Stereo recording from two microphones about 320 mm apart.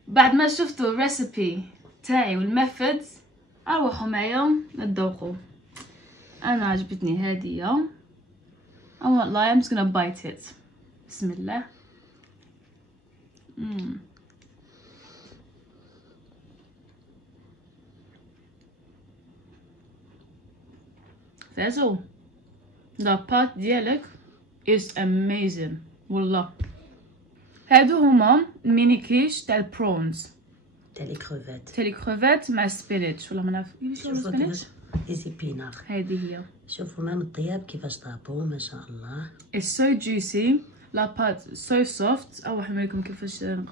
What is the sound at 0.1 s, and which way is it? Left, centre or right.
A woman's voice, centre.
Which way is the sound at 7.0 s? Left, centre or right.
Centre.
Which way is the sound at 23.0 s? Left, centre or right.
Right.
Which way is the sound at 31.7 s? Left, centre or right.
Right.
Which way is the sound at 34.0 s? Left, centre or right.
Centre.